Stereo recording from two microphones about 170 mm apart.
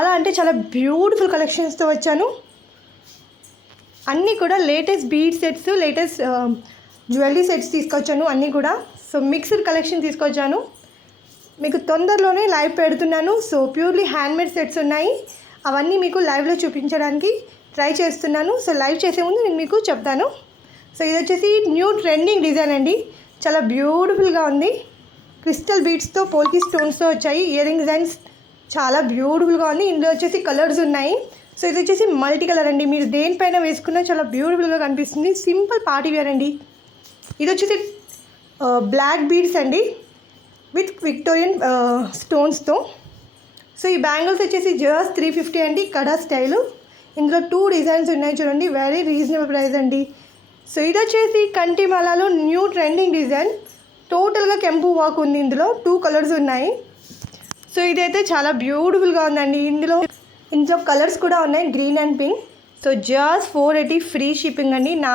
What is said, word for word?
చాలా అంటే చాలా బ్యూటిఫుల్ కలెక్షన్స్తో వచ్చాను. అన్నీ కూడా latest bead sets, latest jewellery sets తీసుకొచ్చాను అన్నీ కూడా. సో మిక్స్డ్ కలెక్షన్ తీసుకొచ్చాను. మీకు తొందరలోనే లైవ్ పెడుతున్నాను. సో ప్యూర్లీ హ్యాండ్మేడ్ సెట్స్ ఉన్నాయి, అవన్నీ మీకు లైవ్లో చూపించడానికి ట్రై చేస్తున్నాను. సో లైవ్ చేసే ముందు నేను మీకు చెప్తాను. సో ఇది వచ్చేసి న్యూ ట్రెండింగ్ డిజైన్ అండి, చాలా బ్యూటిఫుల్గా ఉంది. క్రిస్టల్ బీడ్స్తో పోల్కి స్టోన్స్తో వచ్చాయి. ఇయర్ రింగ్ డిజైన్స్ చాలా బ్యూటిఫుల్గా ఉంది. ఇందులో వచ్చేసి కలర్స్ ఉన్నాయి. సో ఇది వచ్చేసి మల్టీ కలర్ అండి, మీరు దేనిపైన వేసుకున్నా చాలా బ్యూటిఫుల్గా కనిపిస్తుంది. సింపుల్ పార్టీ వేర్ అండి. ఇది వచ్చేసి బ్లాక్ బీడ్స్ అండి విత్ విక్టోరియన్ స్టోన్స్తో. సో ఈ బ్యాంగిల్స్ వచ్చేసి జస్ట్ త్రీ ఫిఫ్టీ అండి, కడా స్టైలు. ఇందులో టూ డిజైన్స్ ఉన్నాయి చూడండి, వెరీ రీజనబుల్ ప్రైస్ అండి. సో ఇది వచ్చేసి కంటిమాలలో న్యూ ట్రెండింగ్ డిజైన్, టోటల్గా కెంపు వాక్ ఉంది. ఇందులో టూ కలర్స్ ఉన్నాయి. సో ఇదైతే చాలా బ్యూటిఫుల్గా ఉందండి. ఇందులో ఇందులో కలర్స్ కూడా ఉన్నాయి, green and pink. So just four eighty free shipping అండి. నా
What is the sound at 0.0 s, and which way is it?
A woman's voice, 10° right (ahead or behind).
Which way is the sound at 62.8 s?
10° right (ahead or behind).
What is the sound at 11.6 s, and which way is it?
A woman's voice, 15° right (ahead or behind).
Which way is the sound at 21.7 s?
5° right (ahead or behind).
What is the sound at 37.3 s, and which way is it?
Speech, centre (ahead or behind).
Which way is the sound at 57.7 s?
5° right (ahead or behind).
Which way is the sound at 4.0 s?
10° right (ahead or behind).